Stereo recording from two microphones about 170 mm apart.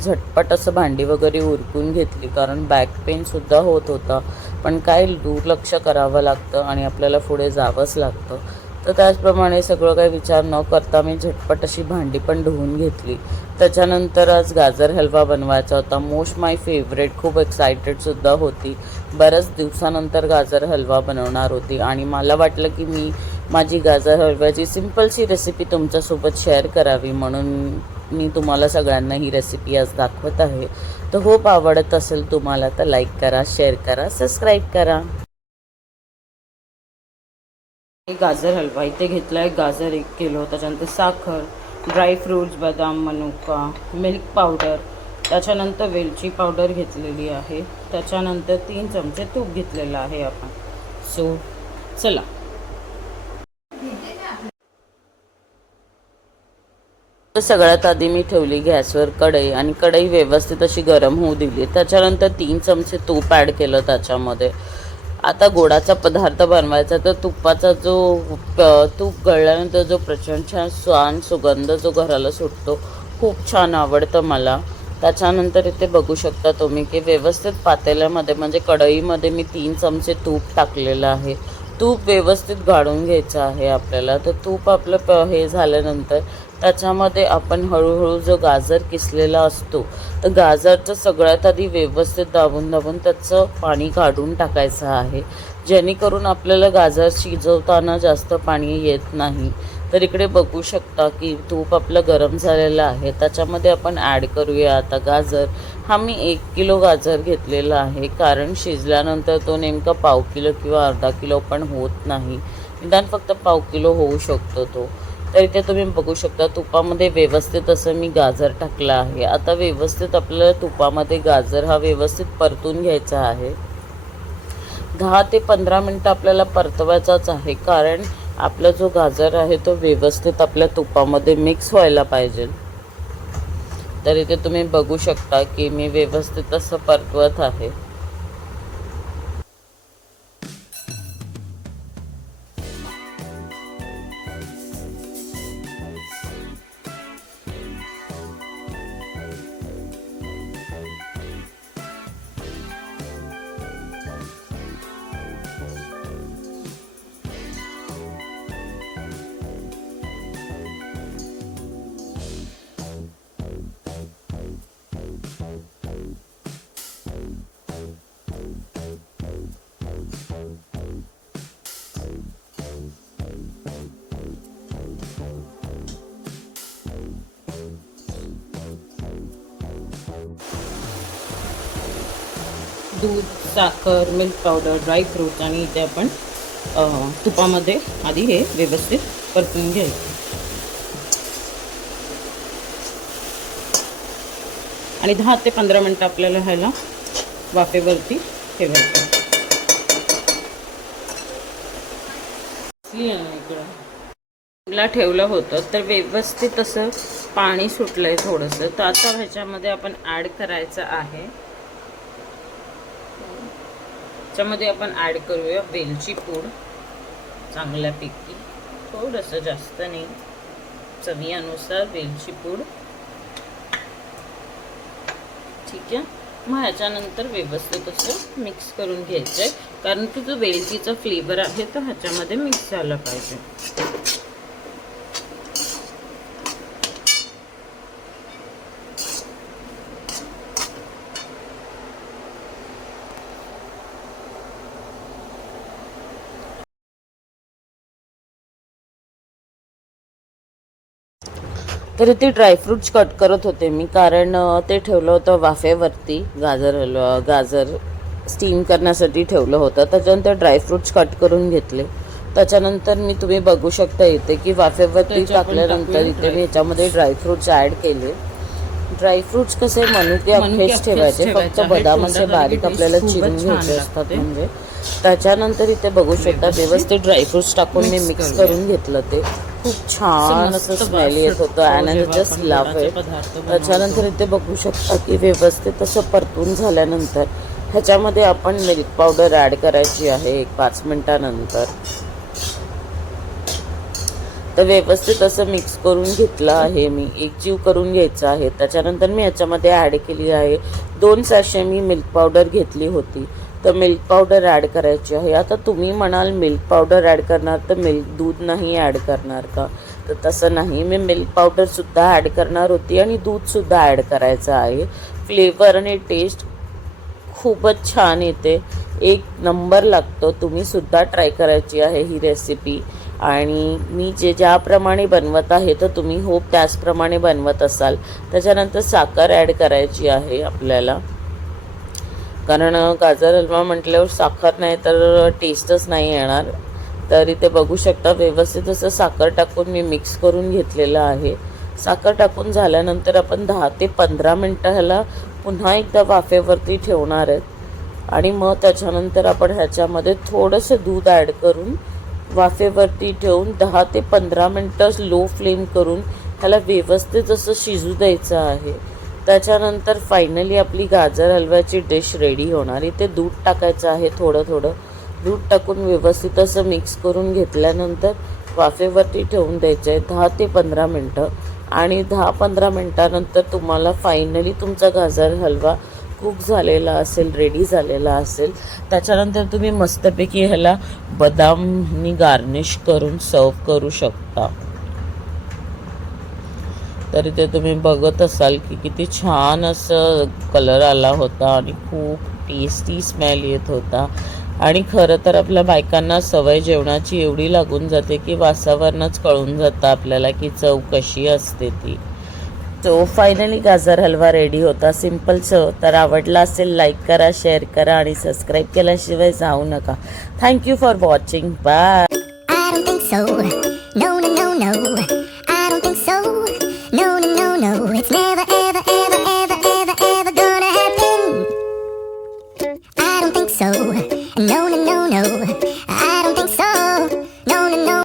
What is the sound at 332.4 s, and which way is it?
Speech, 10° right (ahead or behind).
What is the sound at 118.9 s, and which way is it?
Speech, 10° right (ahead or behind).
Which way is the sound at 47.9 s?
10° right (ahead or behind).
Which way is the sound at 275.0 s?
15° right (ahead or behind).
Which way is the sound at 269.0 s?
15° right (ahead or behind).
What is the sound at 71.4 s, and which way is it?
Speech, centre (ahead or behind).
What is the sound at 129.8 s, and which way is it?
Speech, 25° right (ahead or behind).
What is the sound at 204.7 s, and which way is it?
Speech, 10° right (ahead or behind).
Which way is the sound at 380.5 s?
Centre (ahead or behind).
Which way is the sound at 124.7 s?
10° right (ahead or behind).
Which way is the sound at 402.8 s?
20° right (ahead or behind).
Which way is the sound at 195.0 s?
40° right (ahead or behind).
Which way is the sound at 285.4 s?
10° right (ahead or behind).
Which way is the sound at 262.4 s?
15° right (ahead or behind).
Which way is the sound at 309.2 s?
15° right (ahead or behind).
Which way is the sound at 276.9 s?
35° right (ahead or behind).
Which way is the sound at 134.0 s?
5° right (ahead or behind).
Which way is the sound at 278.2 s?
15° right (ahead or behind).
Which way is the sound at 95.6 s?
10° right (ahead or behind).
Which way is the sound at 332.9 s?
10° right (ahead or behind).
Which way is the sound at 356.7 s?
10° right (ahead or behind).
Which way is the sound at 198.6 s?
50° right (ahead or behind).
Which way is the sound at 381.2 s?
15° right (ahead or behind).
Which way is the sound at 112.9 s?
5° right (ahead or behind).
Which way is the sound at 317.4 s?
10° right (ahead or behind).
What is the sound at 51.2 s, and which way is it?
Speech, 35° right (ahead or behind).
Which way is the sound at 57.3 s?
10° right (ahead or behind).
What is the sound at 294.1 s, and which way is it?
Speech, 15° right (ahead or behind).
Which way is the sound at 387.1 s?
10° right (ahead or behind).